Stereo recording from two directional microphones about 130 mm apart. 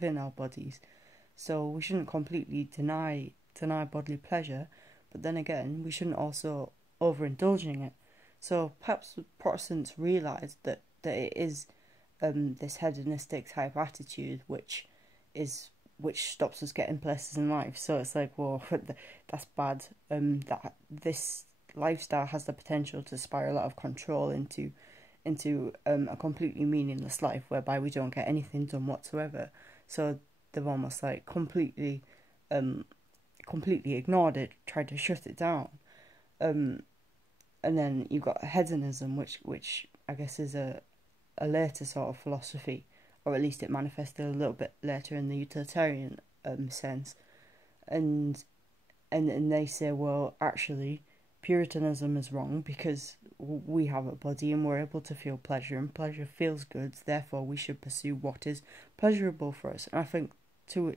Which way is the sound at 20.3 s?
15° right (ahead or behind).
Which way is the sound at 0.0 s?
20° right (ahead or behind).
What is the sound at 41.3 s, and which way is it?
Speech, 20° right (ahead or behind).